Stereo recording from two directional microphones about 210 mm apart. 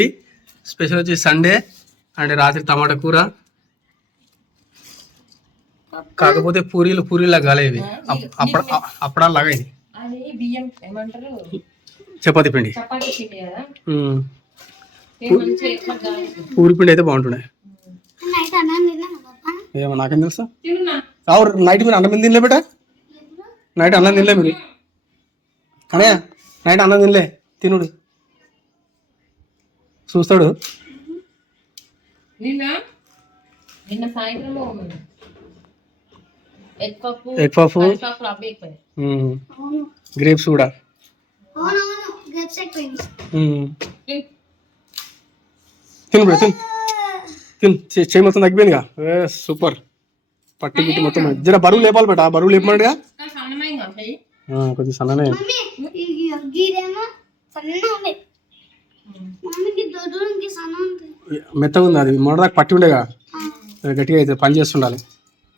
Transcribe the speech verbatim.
Special వచ్చి Sunday అంటే రాత్రి టమాటా కూర, కాకపోతే పూరీలు పూరీలా గాలేవి అప్పుడు అప్పుడలాగా ఇది చపాతీ పిండి, పూరి పిండి అయితే బాగుంటుండే. ఏమో నాకేం తెలుసా. రావు నైట్ మీరు అన్నం తినలే బేటా, నైట్ అన్నం తినలే మీరు కానీ నైట్ అన్నం తినలే, తినుడు చూస్తాడు. ఎగ్ పఫ్, గ్రేప్స్ కూడా. తిను బ్రో తిను తిను, చేయి మొత్తం తగ్గిపోయిందిగా. సూపర్. పట్టి గిట్టి మొత్తం జర బరువు లేపాలి బేట, బరువు లేపమాడుగా కొంచెం సన్ననే. మెత్తగా ఉంది అది, మొదటిదాకా పట్టి ఉండేగా, గట్టిగా అయితే పని చేస్తుండాలి.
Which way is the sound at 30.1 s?
20° right (ahead or behind).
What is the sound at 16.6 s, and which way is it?
Speech, 5° right (ahead or behind).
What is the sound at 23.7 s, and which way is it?
Speech, 10° right (ahead or behind).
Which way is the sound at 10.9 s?
10° right (ahead or behind).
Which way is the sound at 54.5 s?
15° left (ahead or behind).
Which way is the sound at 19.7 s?
20° right (ahead or behind).